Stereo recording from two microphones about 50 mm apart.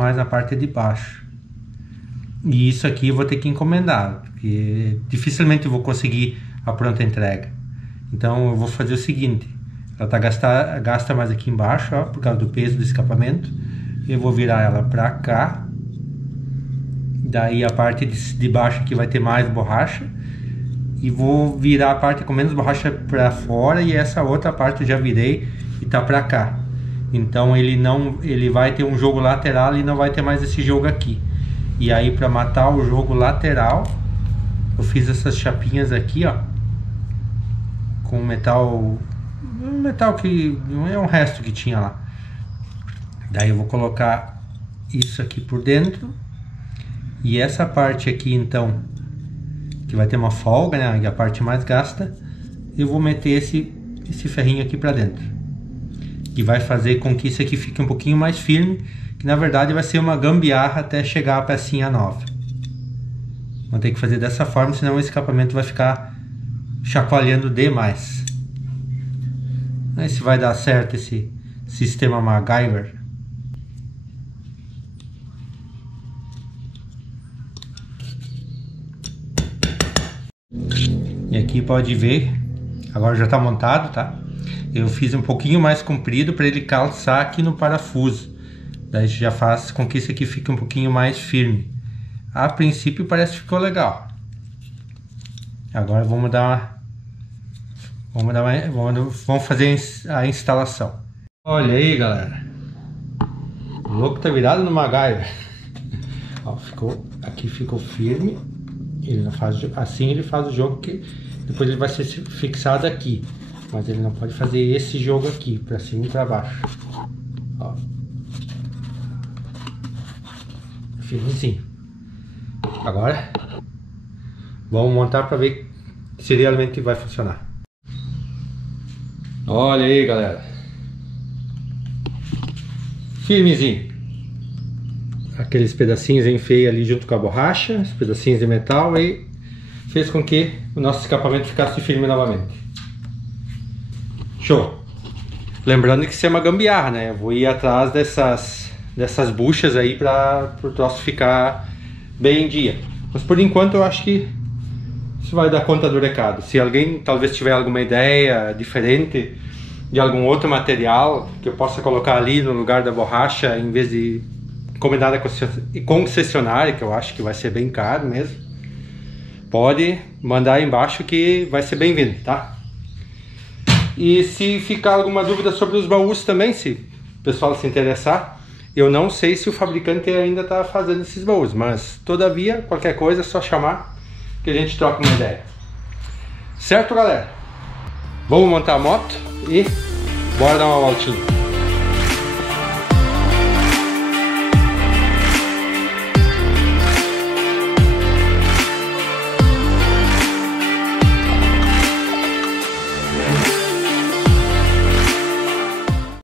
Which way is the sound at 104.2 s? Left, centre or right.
Left.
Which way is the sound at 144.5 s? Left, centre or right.
Centre.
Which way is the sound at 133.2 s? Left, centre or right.
Left.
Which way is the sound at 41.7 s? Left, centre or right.
Centre.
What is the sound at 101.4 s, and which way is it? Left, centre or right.
Speech, left.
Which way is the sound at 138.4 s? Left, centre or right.
Left.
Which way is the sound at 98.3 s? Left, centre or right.
Centre.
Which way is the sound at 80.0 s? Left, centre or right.
Left.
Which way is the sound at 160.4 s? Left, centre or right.
Left.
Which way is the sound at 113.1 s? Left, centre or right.
Left.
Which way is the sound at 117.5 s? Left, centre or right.
Left.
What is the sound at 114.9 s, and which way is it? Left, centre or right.
Speech, left.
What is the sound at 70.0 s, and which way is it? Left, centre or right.
Speech, centre.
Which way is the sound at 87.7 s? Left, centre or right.
Centre.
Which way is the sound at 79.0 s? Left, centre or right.
Left.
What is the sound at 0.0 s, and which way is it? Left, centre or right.
Speech, centre.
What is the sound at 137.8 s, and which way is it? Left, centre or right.
Speech, left.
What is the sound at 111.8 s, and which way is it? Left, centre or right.
Speech, left.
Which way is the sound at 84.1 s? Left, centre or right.
Centre.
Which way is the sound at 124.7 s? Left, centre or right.
Left.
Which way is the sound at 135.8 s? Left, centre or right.
Left.